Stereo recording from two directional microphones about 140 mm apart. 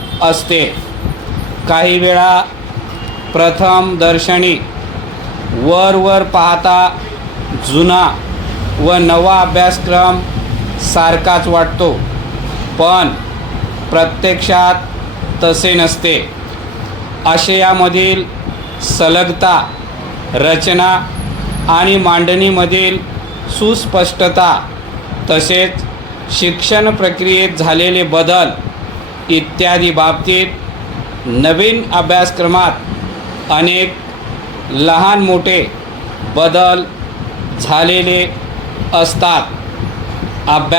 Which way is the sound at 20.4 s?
40° right (ahead or behind).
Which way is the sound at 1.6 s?
35° right (ahead or behind).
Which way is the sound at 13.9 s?
35° right (ahead or behind).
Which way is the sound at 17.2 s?
40° right (ahead or behind).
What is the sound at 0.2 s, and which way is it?
Speech, 35° right (ahead or behind).